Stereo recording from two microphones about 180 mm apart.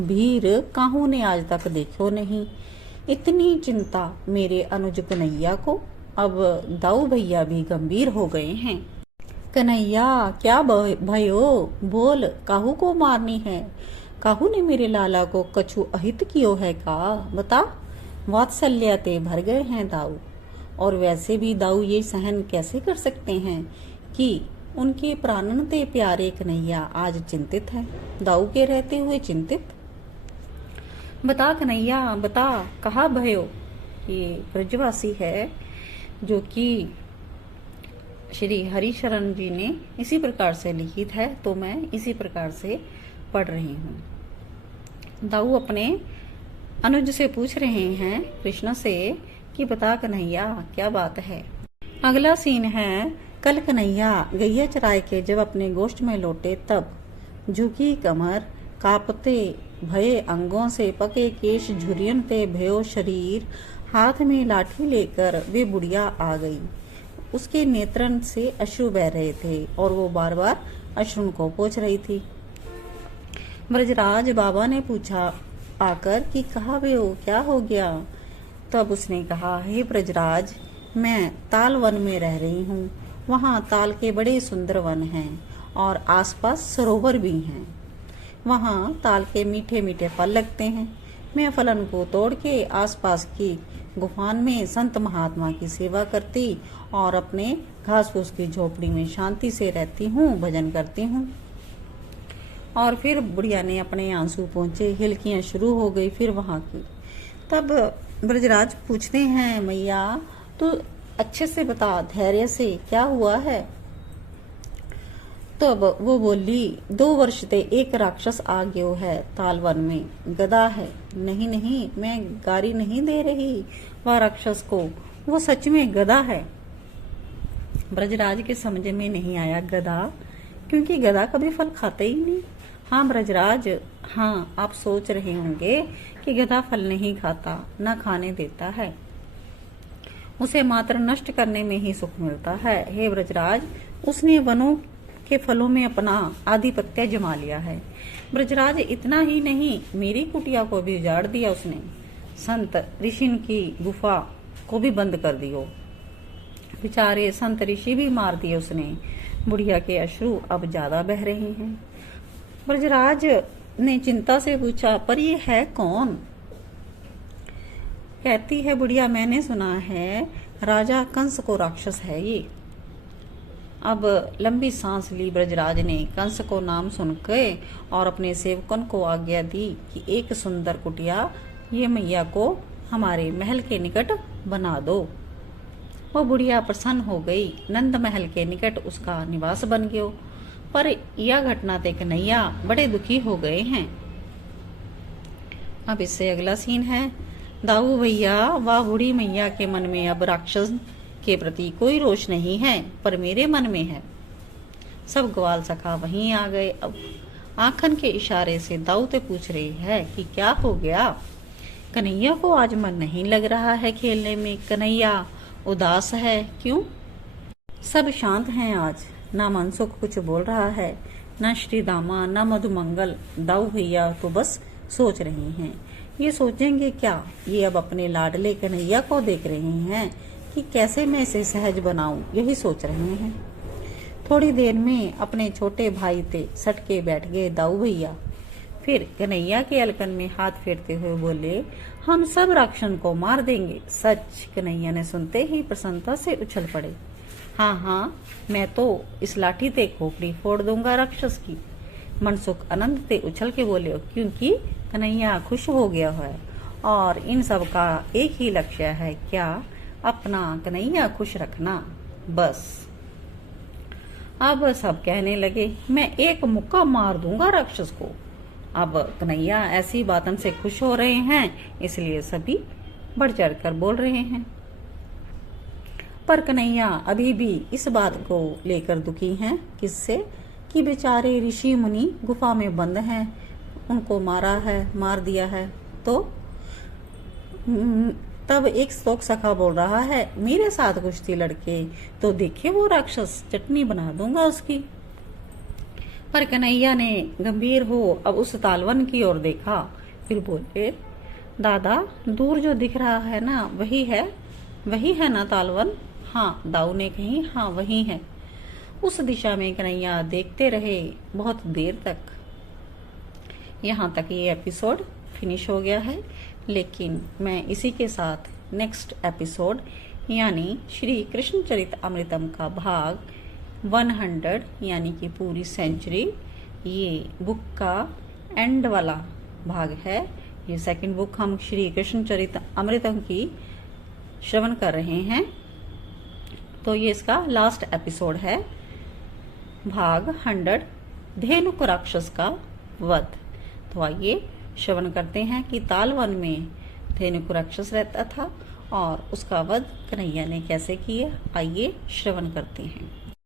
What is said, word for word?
भीर काहू ने आज तक देखो नहीं, इतनी चिंता मेरे अनुज कन्हैया को। अब दाऊ भैया भी गंभीर हो गए हैं। कन्हैया क्या भयो, बोल, काहू को मारनी है? काहू ने मेरे लाला को कछु अहित कियो है का? बता। वात्सल्य ते भर गए हैं दाऊ, और वैसे भी दाऊ ये सहन कैसे कर सकते हैं कि उनके प्राणन ते प्यारे कन्हैया आज चिंतित है, दाऊ के रहते हुए चिंतित। बता कन्हैया बता, कहा भयो? ये ब्रजवासी है जो कि श्री हरिशरण जी ने इसी प्रकार से लिखित है, तो मैं इसी प्रकार से पढ़ रही हूँ। दाऊ अपने अनुज से पूछ रहे हैं, कृष्ण से, कि बता कन्हैया क्या बात है। अगला सीन है, कल कन्हैया गैया चराय के जब अपने गोष्ठ में लौटे तब झुकी कमर, कांपते भये अंगों से पके केश झुरियनते भयो शरीर, हाथ में लाठी लेकर वे बुढ़िया आ गई। उसके नेत्रन से अश्रु बह रहे थे और वो बार बार अश्रु को पोंछ रही थी। ब्रजराज बाबा ने पूछा आकर कि कहा वे हो, क्या हो गया? तब उसने कहा, हे ब्रजराज, मैं ताल वन में रह रही हूँ। वहाँ ताल के बड़े सुंदर वन हैं और आसपास सरोवर भी हैं। वहाँ ताल के मीठे मीठे फल लगते हैं। मैं फलन को तोड़ के आसपास की गुफान में संत महात्मा की सेवा करती और अपने घास फूस की झोपड़ी में शांति से रहती हूँ, भजन करती हूँ। और फिर बुढ़िया ने अपने आंसू पहुँचे, हिलकियाँ शुरू हो गई फिर वहाँ की। तब ब्रजराज पूछते हैं, मैया तू अच्छे से बता, धैर्य से, क्या हुआ है? तब वो बोली, दो वर्ष ते एक राक्षस आ गयो है तालवन में, गदा है। नहीं नहीं, मैं गारी नहीं दे रही वह राक्षस को, वो सच में गदा है। ब्रजराज के समझ में नहीं आया गदा, क्योंकि गदा कभी फल खाते ही नहीं। हाँ ब्रजराज, हाँ आप सोच रहे होंगे कि गधा फल नहीं खाता, न खाने देता है, उसे मात्र नष्ट करने में ही सुख मिलता है। हे ब्रजराज, उसने वनों के फलों में अपना आधिपत्य जमा लिया है। ब्रजराज, इतना ही नहीं, मेरी कुटिया को भी उजाड़ दिया उसने, संत ऋषि की गुफा को भी बंद कर दियो, बेचारे संत ऋषि भी मार दिए उसने। बुढ़िया के अश्रु अब ज्यादा बह रहे हैं। ब्रजराज ने चिंता से पूछा, पर ये है कौन? कहती है बुढ़िया, मैंने सुना है राजा कंस को राक्षस है ये। अब लंबी सांस ली ब्रजराज ने, कंस को नाम सुनकर, और अपने सेवकन को आज्ञा दी कि एक सुंदर कुटिया ये मैया को हमारे महल के निकट बना दो। वो बुढ़िया प्रसन्न हो गई। नंद महल के निकट उसका निवास बन गयो। पर यह घटना ते कन्हैया बड़े दुखी हो गए हैं। अब इससे अगला सीन है, दाऊ भैया व बूढ़ी मैया के मन में अब राक्षस के प्रति कोई रोष नहीं है, पर मेरे मन में है। सब ग्वाल सखा वहीं आ गए। अब आंखन के इशारे से दाऊ ते पूछ रही है कि क्या हो गया। कन्हैया को आज मन नहीं लग रहा है खेलने में, कन्हैया उदास है, क्यों? सब शांत हैं आज, ना मनसुख कुछ बोल रहा है, न श्रीदामा न मधुमंगल। दाऊ भैया तो बस सोच रही हैं। ये सोचेंगे क्या, ये अब अपने लाडले कन्हैया को देख रहे हैं कि कैसे मैं इसे सहज बनाऊं, यही सोच रहे हैं। थोड़ी देर में अपने छोटे भाई ते सट के बैठ गए दाऊ भैया। फिर कन्हैया के अलकन में हाथ फेरते हुए बोले, हम सब राक्षसन को मार देंगे। सच? कन्हैया ने सुनते ही प्रसन्नता से उछल पड़े। हाँ हाँ, मैं तो इस लाठी ते खोपड़ी फोड़ दूंगा राक्षस की। मनसुख आनंद ते उछल के बोले, क्योंकि कन्हैया खुश हो गया है और इन सब का एक ही लक्ष्य है, क्या? अपना कन्हैया खुश रखना, बस। अब सब कहने लगे, मैं एक मुक्का मार दूंगा राक्षस को। अब कन्हैया ऐसी बातन से खुश हो रहे हैं, इसलिए सभी बढ़ चढ़ कर बोल रहे हैं। पर कन्हैया अभी भी इस बात को लेकर दुखी हैं। किससे? कि बेचारे ऋषि मुनि गुफा में बंद हैं, उनको मारा है, मार दिया है। तो तब एक शोक सखा बोल रहा है, मेरे साथ कुश्ती लड़के तो देखे वो राक्षस, चटनी बना दूंगा उसकी। पर कन्हैया ने गंभीर हो अब उस तालवन की ओर देखा, फिर बोले, दादा दूर जो दिख रहा है ना, वही है, वही है ना तालवन? हाँ, दाऊ ने कही, हाँ वही है। उस दिशा में कन्हैया देखते रहे बहुत देर तक। यहाँ तक ये एपिसोड फिनिश हो गया है, लेकिन मैं इसी के साथ नेक्स्ट एपिसोड यानी श्री कृष्ण चरित अमृतम का भाग हंड्रेड यानी कि पूरी सेंचुरी, ये बुक का एंड वाला भाग है। ये सेकंड बुक हम श्री कृष्ण चरित अमृतम की श्रवण कर रहे हैं, तो ये इसका लास्ट एपिसोड है, भाग हंड्रेड, धेनुक राक्षस का वध। तो आइए श्रवण करते हैं कि तालवन में धेनुक राक्षस रहता था और उसका वध कन्हैया ने कैसे किया। आइए श्रवण करते हैं।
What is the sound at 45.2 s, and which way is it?
A woman's voice, 25° right (ahead or behind).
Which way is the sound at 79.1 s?
20° right (ahead or behind).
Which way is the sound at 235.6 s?
20° right (ahead or behind).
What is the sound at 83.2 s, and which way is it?
A woman's voice, 40° right (ahead or behind).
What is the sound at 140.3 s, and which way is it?
A woman's voice, 20° right (ahead or behind).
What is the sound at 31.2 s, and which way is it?
A woman's voice, 15° right (ahead or behind).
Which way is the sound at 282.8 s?
25° right (ahead or behind).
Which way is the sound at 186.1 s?
20° right (ahead or behind).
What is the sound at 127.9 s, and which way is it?
A woman's voice, 30° right (ahead or behind).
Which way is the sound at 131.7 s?
30° right (ahead or behind).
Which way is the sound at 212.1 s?
25° right (ahead or behind).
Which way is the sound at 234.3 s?
30° right (ahead or behind).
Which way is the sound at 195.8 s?
15° right (ahead or behind).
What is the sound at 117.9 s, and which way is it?
A woman's voice, 30° right (ahead or behind).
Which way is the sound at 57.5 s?
40° right (ahead or behind).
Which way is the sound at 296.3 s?
25° right (ahead or behind).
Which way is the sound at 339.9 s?
20° right (ahead or behind).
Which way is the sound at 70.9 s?
30° right (ahead or behind).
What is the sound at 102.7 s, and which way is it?
A woman's voice, 20° right (ahead or behind).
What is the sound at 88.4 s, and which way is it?
A woman's voice, 40° right (ahead or behind).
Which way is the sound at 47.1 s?
25° right (ahead or behind).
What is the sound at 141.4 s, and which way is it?
A woman's voice, 15° right (ahead or behind).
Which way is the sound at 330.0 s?
20° right (ahead or behind).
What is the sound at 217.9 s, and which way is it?
A woman's voice, 25° right (ahead or behind).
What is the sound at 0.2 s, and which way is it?
A woman's voice, 30° right (ahead or behind).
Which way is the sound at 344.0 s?
20° right (ahead or behind).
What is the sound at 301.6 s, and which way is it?
A woman's voice, 30° right (ahead or behind).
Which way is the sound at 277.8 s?
30° right (ahead or behind).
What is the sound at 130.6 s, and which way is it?
A woman's voice, 15° right (ahead or behind).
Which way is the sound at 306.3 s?
20° right (ahead or behind).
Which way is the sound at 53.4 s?
30° right (ahead or behind).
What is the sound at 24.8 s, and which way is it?
A woman's voice, 35° right (ahead or behind).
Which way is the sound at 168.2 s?
30° right (ahead or behind).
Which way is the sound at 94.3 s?
30° right (ahead or behind).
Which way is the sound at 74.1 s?
35° right (ahead or behind).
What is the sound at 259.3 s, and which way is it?
A woman's voice, 15° right (ahead or behind).